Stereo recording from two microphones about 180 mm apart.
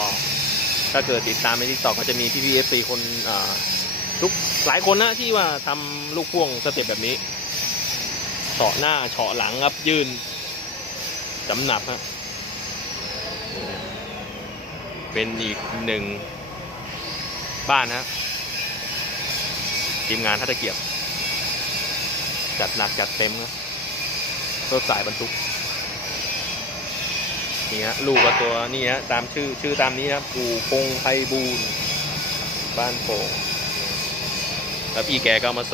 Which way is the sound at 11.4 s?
25° left (ahead or behind).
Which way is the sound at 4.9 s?
30° left (ahead or behind).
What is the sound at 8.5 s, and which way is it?
Speech, 30° left (ahead or behind).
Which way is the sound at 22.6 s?
20° left (ahead or behind).